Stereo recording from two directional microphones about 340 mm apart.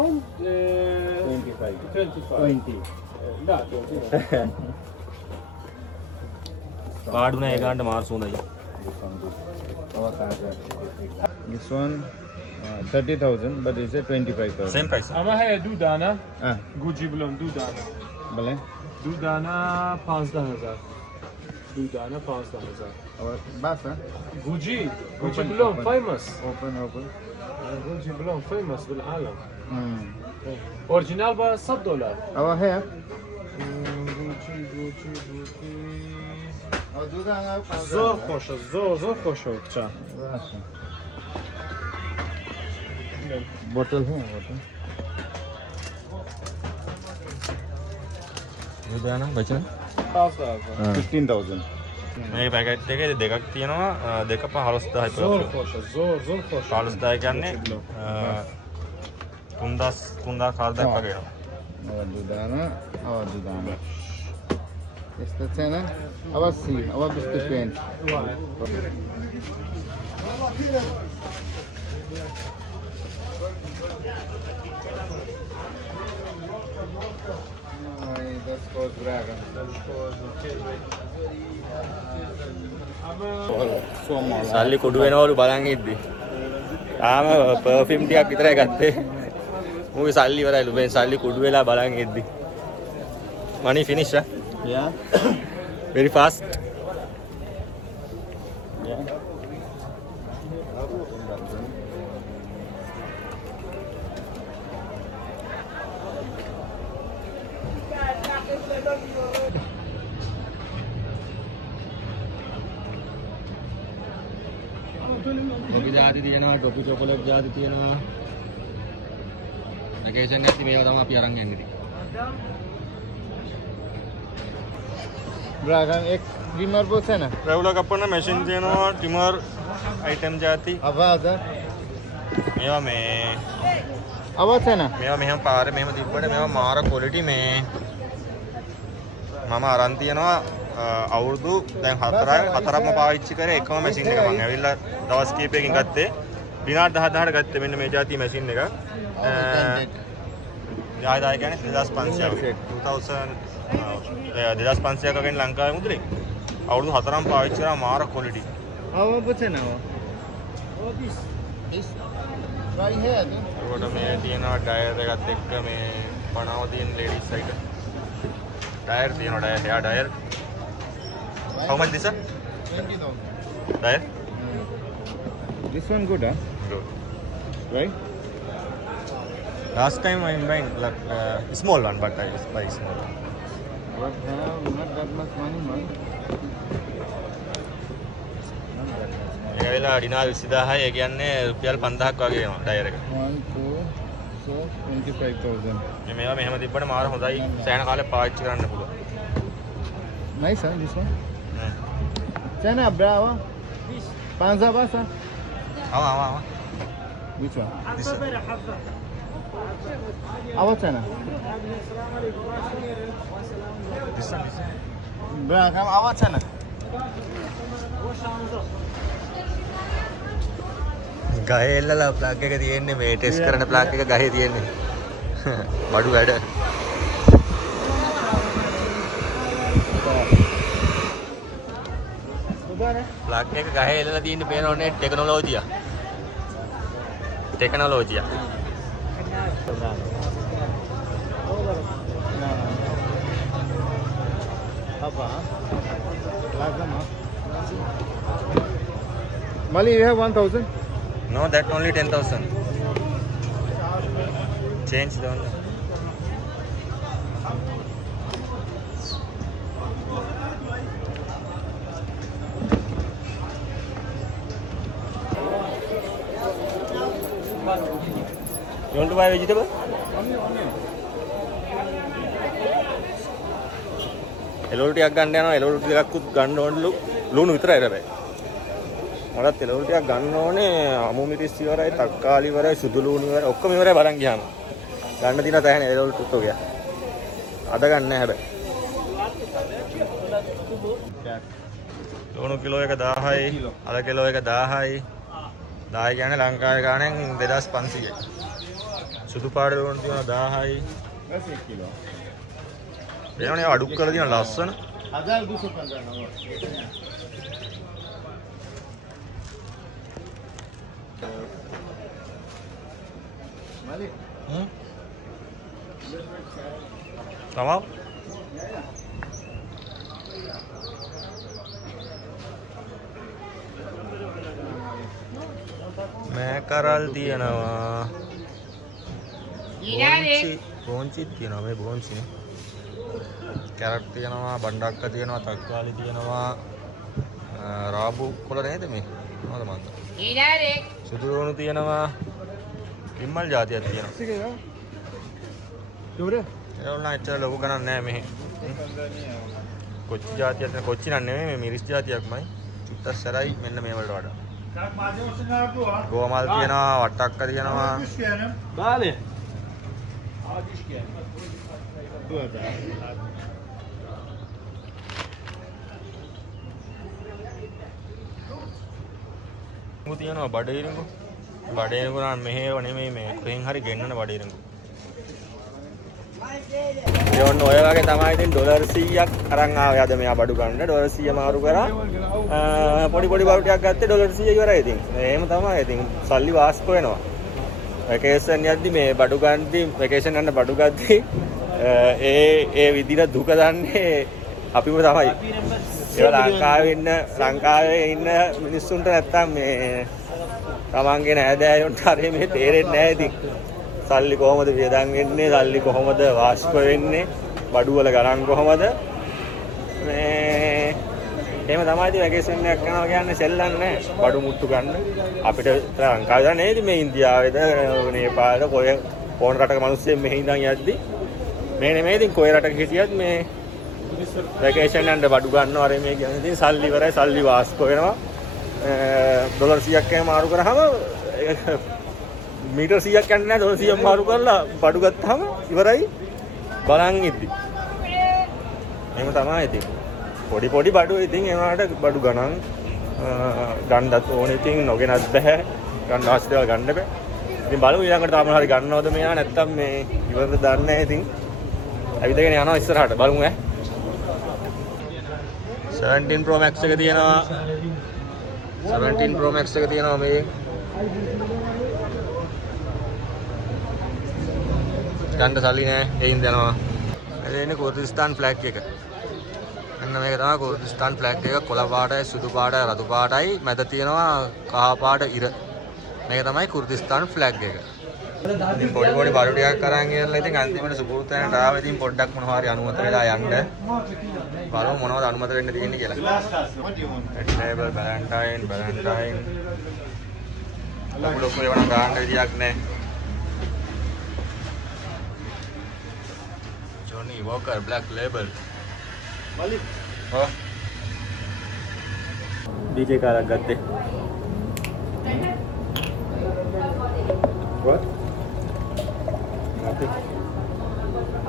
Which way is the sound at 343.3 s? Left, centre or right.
Centre.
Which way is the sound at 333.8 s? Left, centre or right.
Centre.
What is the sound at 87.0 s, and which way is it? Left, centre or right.
Speech, centre.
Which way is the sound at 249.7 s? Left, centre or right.
Centre.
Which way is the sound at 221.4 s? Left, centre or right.
Centre.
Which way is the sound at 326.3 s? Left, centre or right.
Centre.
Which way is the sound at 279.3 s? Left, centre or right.
Centre.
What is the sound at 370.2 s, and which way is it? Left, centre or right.
Speech, centre.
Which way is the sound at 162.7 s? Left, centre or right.
Right.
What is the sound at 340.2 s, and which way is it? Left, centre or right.
A woman's voice, right.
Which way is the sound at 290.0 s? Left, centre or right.
Centre.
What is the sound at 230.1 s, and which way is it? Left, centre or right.
Vehicle, right.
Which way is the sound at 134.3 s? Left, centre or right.
Centre.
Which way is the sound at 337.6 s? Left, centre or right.
Centre.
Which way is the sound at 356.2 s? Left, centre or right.
Centre.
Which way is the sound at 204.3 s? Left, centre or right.
Right.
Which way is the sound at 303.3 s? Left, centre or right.
Centre.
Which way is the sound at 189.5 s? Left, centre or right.
Centre.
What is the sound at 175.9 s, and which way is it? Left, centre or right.
Speech, right.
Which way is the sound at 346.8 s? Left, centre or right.
Centre.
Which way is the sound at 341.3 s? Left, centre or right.
Centre.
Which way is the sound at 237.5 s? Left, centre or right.
Centre.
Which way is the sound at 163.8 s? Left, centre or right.
Centre.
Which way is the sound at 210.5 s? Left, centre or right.
Right.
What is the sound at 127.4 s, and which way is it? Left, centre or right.
Speech, centre.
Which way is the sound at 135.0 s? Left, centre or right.
Centre.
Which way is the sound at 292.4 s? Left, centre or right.
Centre.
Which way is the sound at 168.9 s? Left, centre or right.
Centre.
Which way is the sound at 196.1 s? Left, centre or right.
Centre.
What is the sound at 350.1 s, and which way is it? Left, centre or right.
Speech, centre.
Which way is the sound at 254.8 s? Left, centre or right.
Centre.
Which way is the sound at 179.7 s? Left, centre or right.
Centre.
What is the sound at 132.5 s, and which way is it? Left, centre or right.
Speech, centre.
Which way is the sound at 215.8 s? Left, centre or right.
Centre.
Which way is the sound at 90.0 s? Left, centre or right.
Centre.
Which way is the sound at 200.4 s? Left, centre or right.
Right.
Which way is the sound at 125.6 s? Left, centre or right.
Centre.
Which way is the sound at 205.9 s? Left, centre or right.
Centre.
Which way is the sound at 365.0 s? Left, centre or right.
Centre.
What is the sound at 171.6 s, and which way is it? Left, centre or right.
Speech, centre.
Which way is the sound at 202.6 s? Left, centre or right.
Right.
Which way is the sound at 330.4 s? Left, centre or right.
Centre.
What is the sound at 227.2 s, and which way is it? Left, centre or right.
Vehicle, centre.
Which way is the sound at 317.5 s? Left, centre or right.
Centre.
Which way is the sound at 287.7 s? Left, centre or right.
Centre.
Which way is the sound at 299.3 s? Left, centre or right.
Centre.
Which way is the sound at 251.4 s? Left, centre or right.
Centre.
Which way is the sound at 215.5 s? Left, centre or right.
Right.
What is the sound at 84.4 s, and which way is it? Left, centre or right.
Speech, centre.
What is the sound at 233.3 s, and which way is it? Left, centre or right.
A man's voice, centre.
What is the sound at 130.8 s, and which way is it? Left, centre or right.
A man's voice, centre.